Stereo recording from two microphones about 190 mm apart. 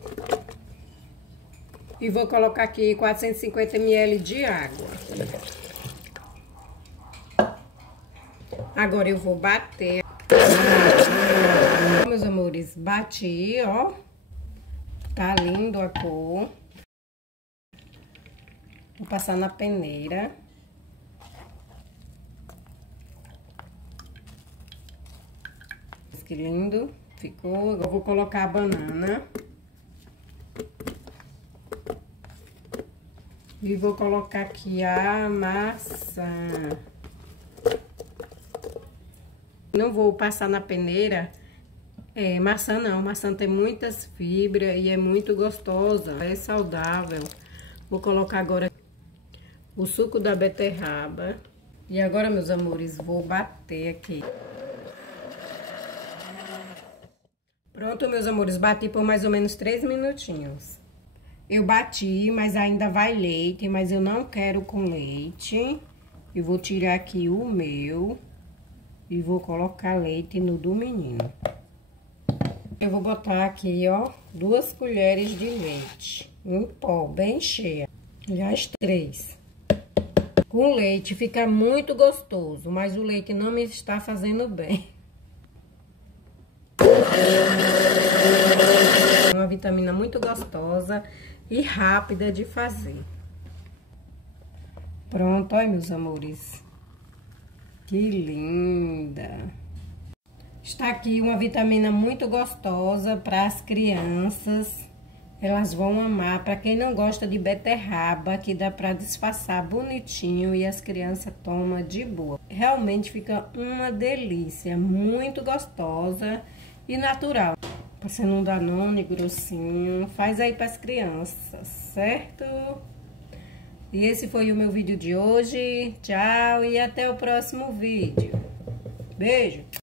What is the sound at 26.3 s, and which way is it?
Speech, 55° left (ahead or behind).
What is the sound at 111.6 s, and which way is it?
A woman's voice, 50° left (ahead or behind).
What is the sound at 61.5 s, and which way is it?
A woman's voice, 55° left (ahead or behind).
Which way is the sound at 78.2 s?
55° left (ahead or behind).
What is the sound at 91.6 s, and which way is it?
A woman's voice, 60° left (ahead or behind).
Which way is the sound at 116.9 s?
55° left (ahead or behind).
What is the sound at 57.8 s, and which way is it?
A woman's voice, 60° left (ahead or behind).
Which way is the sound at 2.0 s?
60° left (ahead or behind).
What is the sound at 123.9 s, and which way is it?
A woman's voice, 55° left (ahead or behind).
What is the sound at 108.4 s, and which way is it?
Speech, 60° left (ahead or behind).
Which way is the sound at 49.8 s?
60° left (ahead or behind).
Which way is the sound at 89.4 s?
60° left (ahead or behind).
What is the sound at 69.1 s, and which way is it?
Speech, 55° left (ahead or behind).